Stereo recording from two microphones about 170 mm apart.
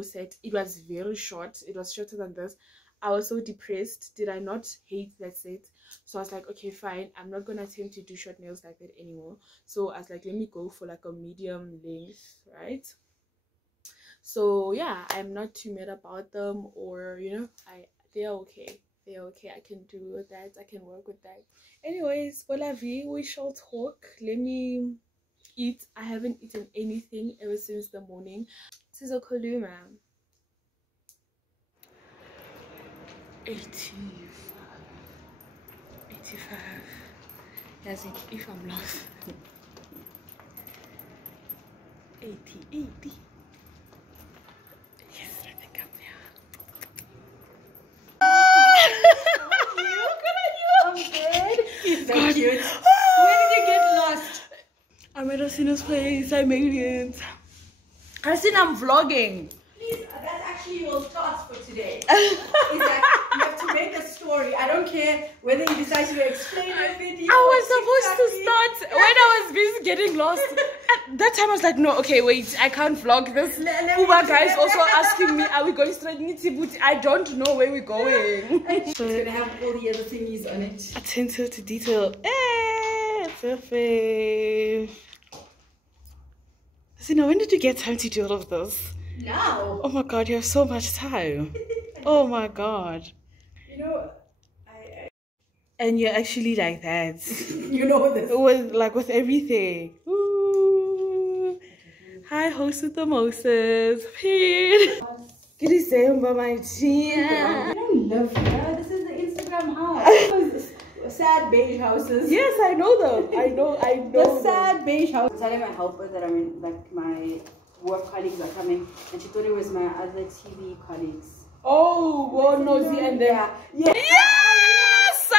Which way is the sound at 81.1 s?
5° right (ahead or behind).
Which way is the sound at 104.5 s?
5° right (ahead or behind).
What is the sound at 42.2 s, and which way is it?
Speech, 5° right (ahead or behind).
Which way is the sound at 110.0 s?
5° left (ahead or behind).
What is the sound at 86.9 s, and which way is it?
A woman's voice, centre (ahead or behind).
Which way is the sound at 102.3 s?
5° right (ahead or behind).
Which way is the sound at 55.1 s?
5° right (ahead or behind).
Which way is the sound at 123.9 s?
Centre (ahead or behind).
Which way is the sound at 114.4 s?
35° right (ahead or behind).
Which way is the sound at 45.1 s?
5° right (ahead or behind).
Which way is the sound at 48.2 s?
5° right (ahead or behind).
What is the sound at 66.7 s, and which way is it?
A woman's voice, 10° right (ahead or behind).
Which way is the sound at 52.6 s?
15° right (ahead or behind).